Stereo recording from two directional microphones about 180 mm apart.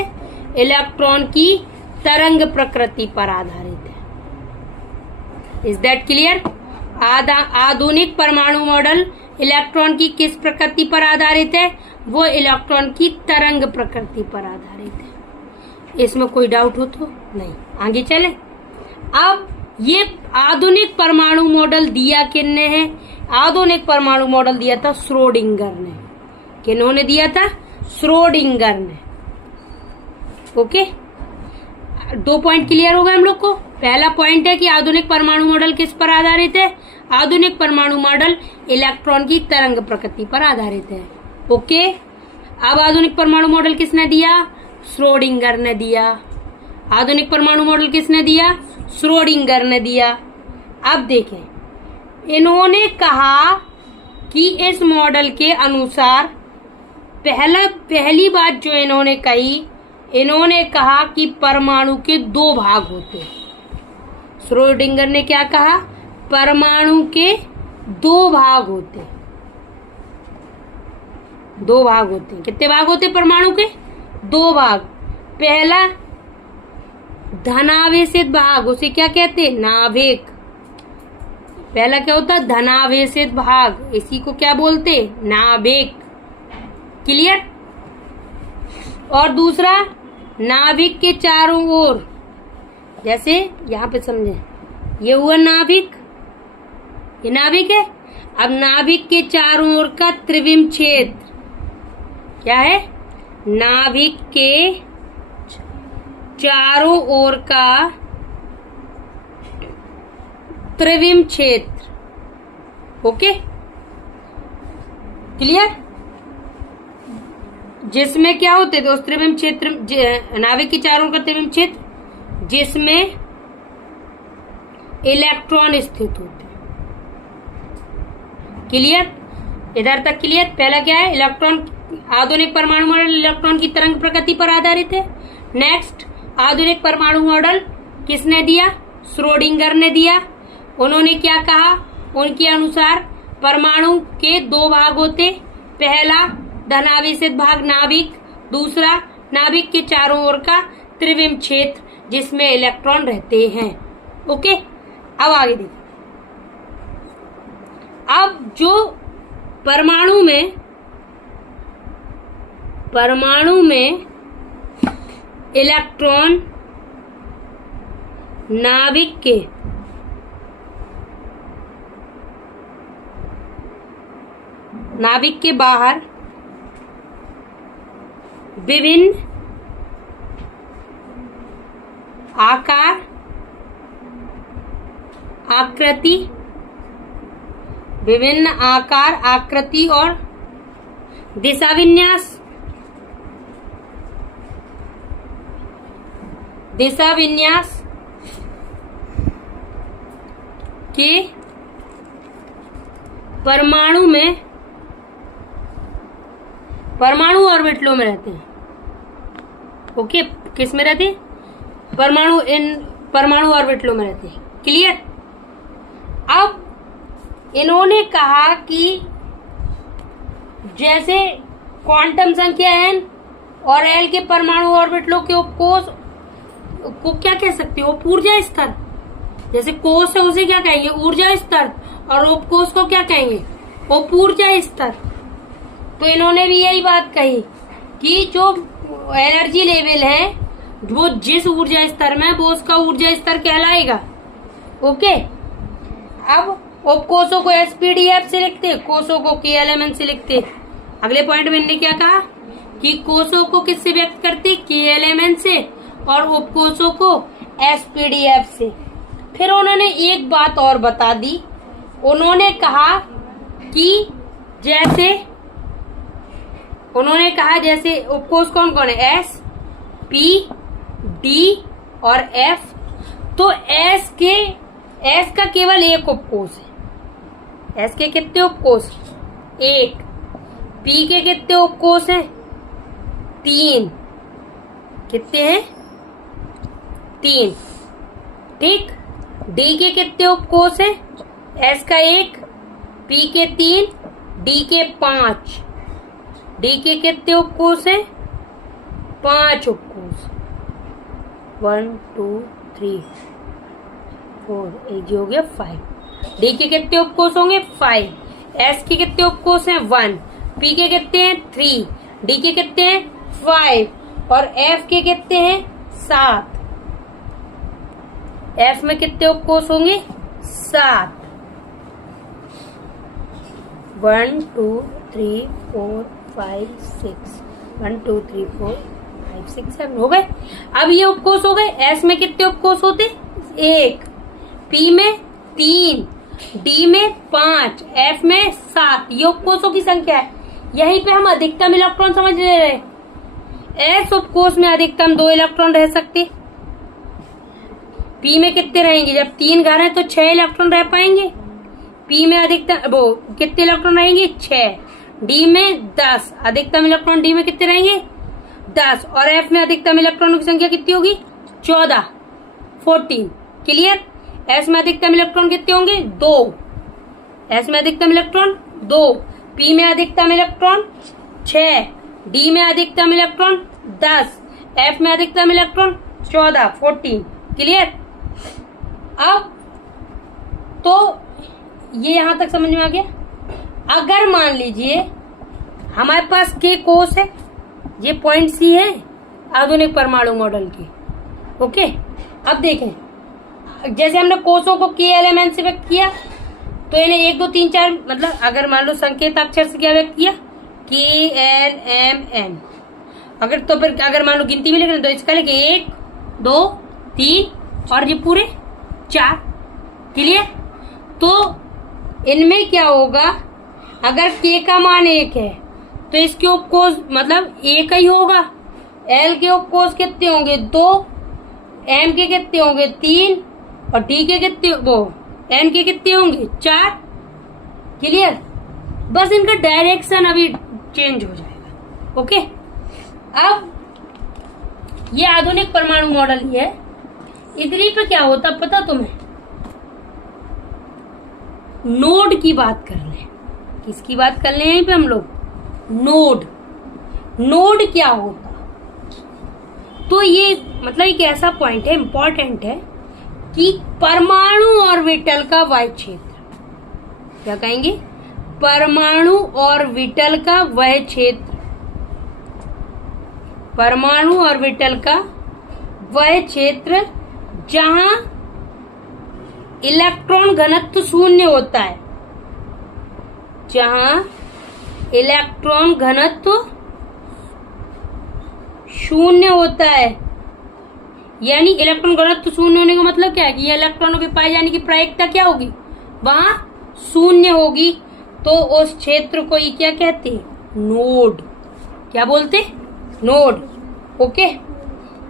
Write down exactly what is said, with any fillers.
Electron की तरंग प्रकृति पर आधारित है। Is that clear? आधुनिक परमाणु मॉडल इलेक्ट्रॉन की किस प्रकृति पर आधारित है? वो इलेक्ट्रॉन की तरंग प्रकृति पर आधारित है। इसमें कोई डाउट हो तो नहीं। आगे चले। अब ये आधुनिक परमाणु मॉडल दिया किसने है? आधुनिक परमाणु मॉडल दिया था श्रोडिंगर ने। किन्होंने दिया था? श्रोडिंगर ने। ओके, दो पॉइंट क्लियर हो गए हम लोग को। पहला पॉइंट है कि आधुनिक परमाणु मॉडल किस पर आधारित है? आधुनिक परमाणु मॉडल इलेक्ट्रॉन की तरंग प्रकृति पर आधारित है। ओके, अब आधुनिक परमाणु मॉडल किसने दिया? श्रोडिंगर ने दिया। आधुनिक परमाणु मॉडल किसने दिया? श्रोडिंगर ने दिया। अब देखें, इन्होंने कहा कि इस मॉडल के अनुसार पहला पहली बात जो इन्होंने कही, इन्होंने कहा कि परमाणु के दो भाग होते हैं। श्रोडिंगर ने क्या कहा? परमाणु के दो भाग होते हैं। दो भाग होते हैं। कितने भाग होते हैं परमाणु के? दो भाग। पहला धनावेशित भाग, उसे क्या कहते हैं? नाभिक। पहला क्या होता है? धनावेशित भाग, इसी को क्या बोलते हैं? नाभिक। क्लियर? और दूसरा नाभिक के चारों ओर, जैसे यहाँ पे समझे, ये हुआ नाभिक, ये नाभिक है। अब नाभिक के चारों ओर का त्रिविम क्षेत्र क्या है? नाभिक के चारों ओर का त्रिविम क्षेत्र। Okay, clear? जिसमें क्या होते थे उस त्रिविम क्षेत्र, नाभिक के चारों ओर का त्रिविम क्षेत्र जिसमें इलेक्ट्रॉन स्थित होते हैं। क्लियर? इधर तक क्लियर? पहला क्या है? इलेक्ट्रॉन। आधुनिक परमाणु मॉडल इलेक्ट्रॉन की तरंग प्रकृति पर आधारित है। नेक्स्ट, आधुनिक परमाणु मॉडल किसने दिया? श्रोडिंगर ने दिया। उन्होंने क्या कहा? उनके अनुसार परमाणु के दो भाग होते, पहला धनावेशित भाग नाभिक, दूसरा नाभिक के चारों ओर का त्रिविम क्षेत्र जिसमें इलेक्ट्रॉन रहते हैं। ओके, अब आगे देखिए। अब जो परमाणु में परमाणु में इलेक्ट्रॉन नाभिक के नाभिक के बाहर विभिन्न आकार, आकृति, विभिन्न आकार, आकृति और दिशा विन्यास दिशा विन्यास के परमाणु में परमाणु ऑर्बिटलों में रहते हैं। ओके, किस में रहते हैं? परमाणु इन परमाणु ऑर्बिटलों में रहते हैं। क्लियर? अब इन्होंने कहा कि जैसे क्वांटम संख्या एन और एल के परमाणु ऑर्बिटलों के कोष को क्या कह सकते हो? ऊर्जा स्तर। जैसे कोष है उसे क्या कहेंगे? ऊर्जा स्तर। और उपकोष को क्या कहेंगे? उपऊर्जा स्तर। तो इन्होंने भी यही बात कही कि जो एनर्जी लेवल है वो जिस ऊर्जा स्तर में, वो उसका ऊर्जा स्तर कहलाएगा। ओके, अब उपकोषों को एसपीडीएफ से लिखते, कोषों को केएलएमएन से लिखते। अगले पॉइंट में इन्होंने क्या कहा कि कोषों को किससे व्यक्त करते? केएलएमएन से, और उपकोषों को एसपीडीएफ से। फिर उन्होंने एक बात और बता दी। उन्होंने कहा कि जैसे उन्होंने कहा, जैसे उपकोष कौन कौन है, एस, पी, डी और एफ। तो एस के एस का केवल एक उपकोष है। एस के कितने उपकोष, एक। पी के कितने उपकोष हैं, तीन। कितने हैं, तीन। ठीक। डी के कितने उपकोष हैं, एस का एक, पी के तीन, डी के पांच। डी के कितने उपकोष हैं, पांच उपकोष। वन टू थ्री फोर, एक जी हो गया फाइव। डी के कितने उपकोष होंगे, फाइव। एस के कितने उपकोष हैं, वन। पी के कितने हैं, थ्री। डी के कितने हैं, फाइव। और एफ के कितने हैं, सात। एफ में कितने उपकोष होंगे, सात। One two three four five six, one two three four five six seven हो गए। अब ये उपकोष हो गए। एस में कितने उपकोष होते, एक। पी में तीन, डी में पांच, एफ में सात। ये उपकोषों की संख्या है। यहीं पे हम अधिकतम इलेक्ट्रॉन समझ ले रहे हैं। एस उपकोष में अधिकतम दो इलेक्ट्रॉन रह सकते। पी में कितने रहेंगे, जब तीन घर हैं तो छह इलेक्ट्रॉन रह पाएंगे। पी में अधिकतम वो कितने इलेक्ट्रॉन रहेंगे, छह। डी में दस, अधिकतम इलेक्ट्रॉन डी में कितने रहेंगे, दस। और एफ में अधिकतम इलेक्ट्रॉनों की संख्या कितनी होगी, चौदह, फोर्टीन। क्लियर। एस में अधिकतम इलेक्ट्रॉन कितने होंगे, दो। एस में अधिकतम इलेक्ट्रॉन दो। पी में अधिकतम इलेक्ट्रॉन छह। डी में अधिकतम इलेक्ट्रॉन दस। एफ में अधिकतम इलेक्ट्रॉन चौदह, फोर्टीन। क्लियर। अब तो ये यहां तक समझ में आ गया। अगर मान लीजिए हमारे पास के कोष है, ये पॉइंट सी है आधुनिक परमाणु मॉडल की। ओके। अब देखें, जैसे हमने कोषों को के एलिमेंट से व्यक्त किया, तो इन्हें एक दो तीन चार, मतलब अगर मान लो संकेत अक्षर से क्या व्यक्त किया, के एल एम एन। अगर तो फिर अगर मान लो गिनती में लिख रहे तो इसका लिखे एक, दो, तीन और ये पूरे चार। क्लियर। तो इनमें क्या होगा, अगर के का मान एक है तो इसके उपकोष मतलब एक ही होगा। एल के उपकोष कितने होंगे, दो। एम के कितने होंगे, तीन। और डी के कितने, वो एन के कितने होंगे, चार। क्लियर। बस इनका डायरेक्शन अभी चेंज हो जाएगा। ओके। अब ये आधुनिक परमाणु मॉडल ही है। इधरी पे क्या होता पता तुम्हें, नोड की बात कर ले। किसकी बात कर ले यहीं पे हम लोग, नोड। नोड क्या होता, तो ये मतलब एक ऐसा पॉइंट है, इंपॉर्टेंट है, कि परमाणु ऑर्बिटल का वाय क्षेत्र, क्या कहेंगे, परमाणु ऑर्बिटल का वह क्षेत्र, परमाणु ऑर्बिटल का वह क्षेत्र जहां इलेक्ट्रॉन घनत्व शून्य होता है, जहां इलेक्ट्रॉन घनत्व शून्य होता है। यानी इलेक्ट्रॉन घनत्व शून्य होने का मतलब क्या है कि इलेक्ट्रॉनों के पाए जाने की प्रायिकता क्या होगी, वहां शून्य होगी। तो उस क्षेत्र को ये क्या कहते हैं, नोड। क्या बोलते, नोड। ओके।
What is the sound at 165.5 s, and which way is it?
A woman's voice, 55° left (ahead or behind).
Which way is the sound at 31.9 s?
55° left (ahead or behind).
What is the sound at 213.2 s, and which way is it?
A woman's voice, 60° left (ahead or behind).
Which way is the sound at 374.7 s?
60° left (ahead or behind).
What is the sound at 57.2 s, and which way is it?
A woman's voice, 50° left (ahead or behind).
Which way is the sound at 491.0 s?
55° left (ahead or behind).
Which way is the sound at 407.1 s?
65° left (ahead or behind).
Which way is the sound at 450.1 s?
55° left (ahead or behind).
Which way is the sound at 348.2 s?
55° left (ahead or behind).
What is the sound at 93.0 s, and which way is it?
A woman's voice, 50° left (ahead or behind).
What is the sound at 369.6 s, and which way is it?
A woman's voice, 55° left (ahead or behind).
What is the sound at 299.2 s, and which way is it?
A woman's voice, 60° left (ahead or behind).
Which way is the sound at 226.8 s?
60° left (ahead or behind).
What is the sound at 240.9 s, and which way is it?
A woman's voice, 60° left (ahead or behind).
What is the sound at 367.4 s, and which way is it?
A woman's voice, 55° left (ahead or behind).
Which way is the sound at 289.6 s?
60° left (ahead or behind).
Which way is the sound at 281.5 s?
60° left (ahead or behind).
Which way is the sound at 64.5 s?
50° left (ahead or behind).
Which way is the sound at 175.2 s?
55° left (ahead or behind).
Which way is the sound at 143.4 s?
55° left (ahead or behind).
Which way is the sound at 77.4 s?
55° left (ahead or behind).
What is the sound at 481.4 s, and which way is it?
A woman's voice, 55° left (ahead or behind).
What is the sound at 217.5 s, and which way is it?
A woman's voice, 20° left (ahead or behind).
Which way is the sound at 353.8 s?
60° left (ahead or behind).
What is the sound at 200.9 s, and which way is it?
A woman's voice, 55° left (ahead or behind).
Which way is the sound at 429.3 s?
60° left (ahead or behind).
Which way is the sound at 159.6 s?
50° left (ahead or behind).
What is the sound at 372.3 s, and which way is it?
A woman's voice, 55° left (ahead or behind).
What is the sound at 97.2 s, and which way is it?
A woman's voice, 55° left (ahead or behind).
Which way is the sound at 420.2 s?
55° left (ahead or behind).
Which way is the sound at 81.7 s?
55° left (ahead or behind).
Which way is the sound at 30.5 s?
55° left (ahead or behind).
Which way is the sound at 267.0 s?
60° left (ahead or behind).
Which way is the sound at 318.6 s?
55° left (ahead or behind).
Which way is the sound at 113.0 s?
60° left (ahead or behind).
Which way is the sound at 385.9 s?
60° left (ahead or behind).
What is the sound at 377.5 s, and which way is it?
A woman's voice, 55° left (ahead or behind).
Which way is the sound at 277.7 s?
65° left (ahead or behind).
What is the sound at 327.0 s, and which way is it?
Speech, 15° left (ahead or behind).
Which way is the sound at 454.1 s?
55° left (ahead or behind).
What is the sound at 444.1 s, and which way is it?
A woman's voice, 55° left (ahead or behind).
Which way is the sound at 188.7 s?
60° left (ahead or behind).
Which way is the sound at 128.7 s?
55° left (ahead or behind).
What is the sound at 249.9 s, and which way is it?
A woman's voice, 55° left (ahead or behind).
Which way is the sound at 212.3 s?
55° left (ahead or behind).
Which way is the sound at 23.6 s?
70° left (ahead or behind).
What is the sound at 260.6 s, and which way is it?
A woman's voice, 55° left (ahead or behind).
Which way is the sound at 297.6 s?
60° left (ahead or behind).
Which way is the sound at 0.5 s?
50° left (ahead or behind).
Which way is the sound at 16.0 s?
60° left (ahead or behind).